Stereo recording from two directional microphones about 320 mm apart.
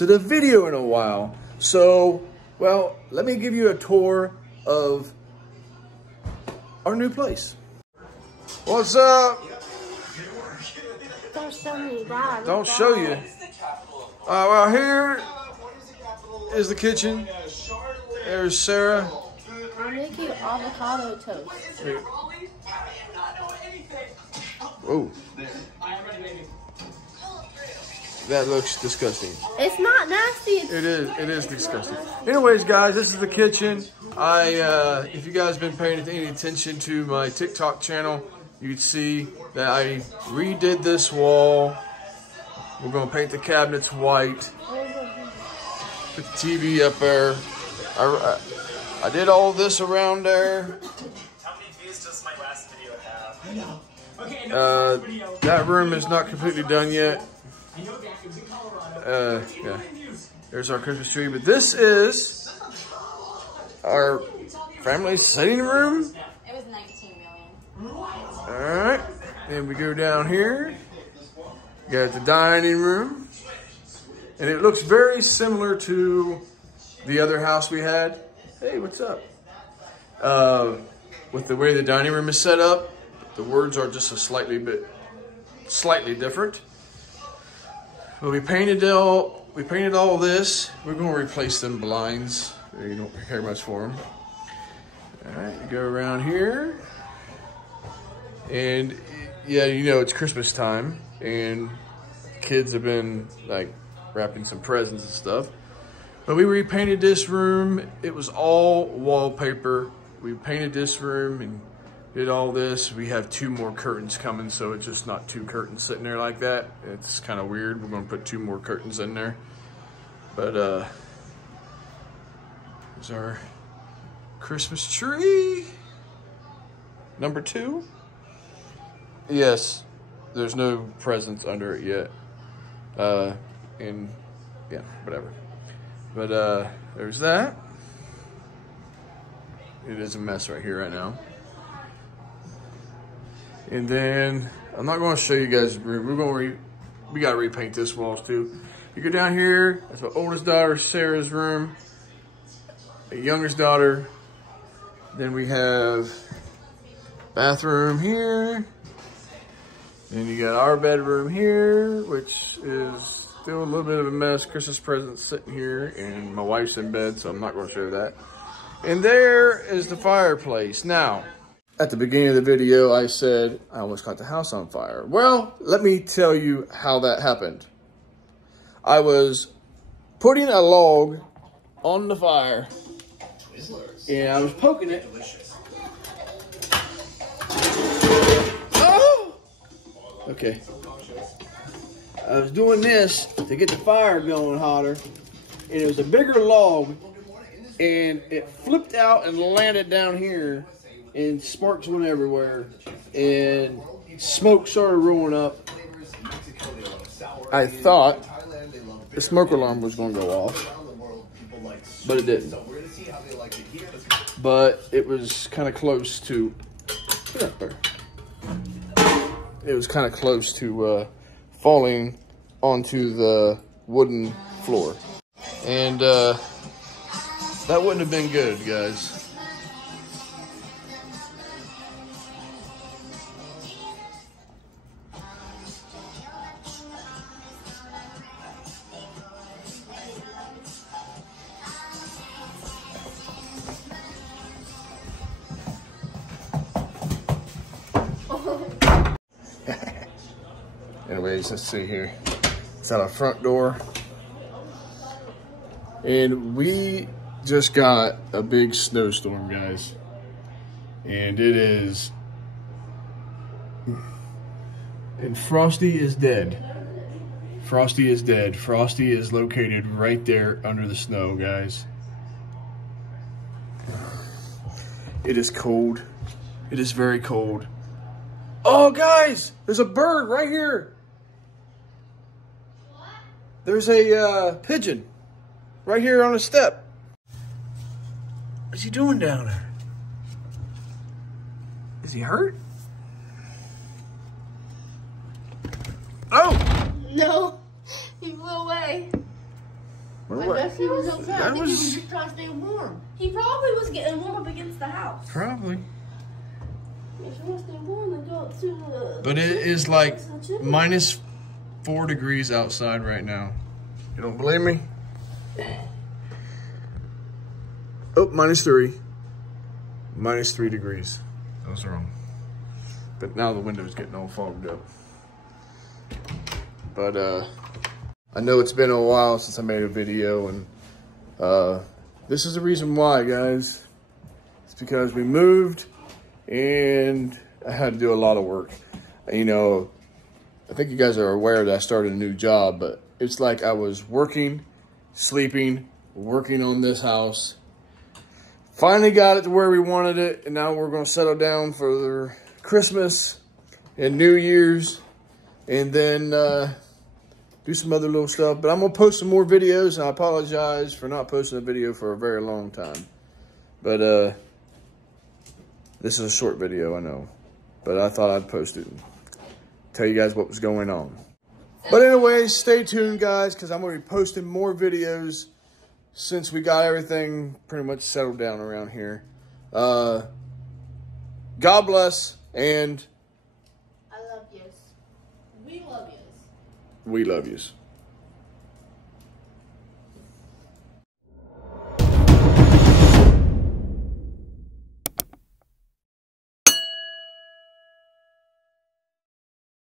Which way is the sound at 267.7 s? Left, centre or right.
Left.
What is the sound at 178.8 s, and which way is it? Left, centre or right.
Speech, centre.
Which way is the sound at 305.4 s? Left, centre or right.
Centre.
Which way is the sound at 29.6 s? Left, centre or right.
Centre.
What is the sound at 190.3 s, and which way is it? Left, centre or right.
Speech, left.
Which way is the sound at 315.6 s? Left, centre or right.
Centre.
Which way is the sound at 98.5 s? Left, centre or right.
Centre.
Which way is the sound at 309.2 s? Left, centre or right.
Centre.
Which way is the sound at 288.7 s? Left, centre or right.
Centre.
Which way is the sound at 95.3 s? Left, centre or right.
Centre.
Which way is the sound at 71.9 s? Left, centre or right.
Centre.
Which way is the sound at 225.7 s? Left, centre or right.
Centre.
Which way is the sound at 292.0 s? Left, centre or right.
Centre.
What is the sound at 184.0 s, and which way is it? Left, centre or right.
Speech, left.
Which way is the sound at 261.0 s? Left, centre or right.
Left.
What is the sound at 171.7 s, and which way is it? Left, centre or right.
Speech, centre.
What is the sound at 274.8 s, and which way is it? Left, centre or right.
A woman's voice, centre.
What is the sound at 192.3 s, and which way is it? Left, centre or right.
Speech, left.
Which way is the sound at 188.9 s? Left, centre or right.
Left.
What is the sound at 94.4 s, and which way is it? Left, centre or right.
Music, centre.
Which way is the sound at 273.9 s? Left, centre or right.
Centre.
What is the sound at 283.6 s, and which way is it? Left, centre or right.
A man's voice, centre.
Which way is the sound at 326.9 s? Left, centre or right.
Centre.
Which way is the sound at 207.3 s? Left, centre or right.
Centre.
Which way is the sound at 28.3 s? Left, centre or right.
Centre.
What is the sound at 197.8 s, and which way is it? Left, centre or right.
Speech, left.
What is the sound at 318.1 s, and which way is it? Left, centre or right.
Speech, centre.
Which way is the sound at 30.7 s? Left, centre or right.
Centre.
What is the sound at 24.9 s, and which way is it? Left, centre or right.
Speech, centre.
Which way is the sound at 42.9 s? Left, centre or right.
Centre.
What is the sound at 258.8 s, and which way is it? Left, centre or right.
Speech, centre.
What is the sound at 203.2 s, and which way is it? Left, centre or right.
Speech, left.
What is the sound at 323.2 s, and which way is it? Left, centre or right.
Speech, centre.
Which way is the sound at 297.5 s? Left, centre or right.
Centre.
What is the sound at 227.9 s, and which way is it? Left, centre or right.
Speech, centre.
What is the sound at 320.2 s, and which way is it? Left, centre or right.
Speech, centre.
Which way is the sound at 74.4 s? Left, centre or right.
Centre.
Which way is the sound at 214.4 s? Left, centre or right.
Centre.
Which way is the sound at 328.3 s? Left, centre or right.
Centre.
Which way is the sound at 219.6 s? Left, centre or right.
Centre.